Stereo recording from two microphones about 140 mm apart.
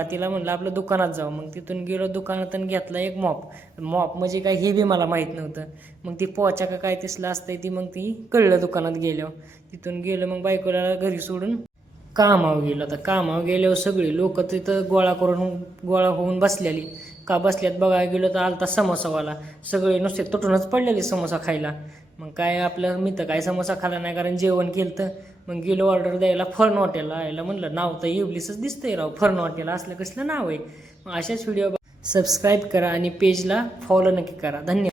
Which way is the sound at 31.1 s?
Centre (ahead or behind).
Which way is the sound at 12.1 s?
25° right (ahead or behind).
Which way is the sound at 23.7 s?
10° right (ahead or behind).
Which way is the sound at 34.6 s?
Centre (ahead or behind).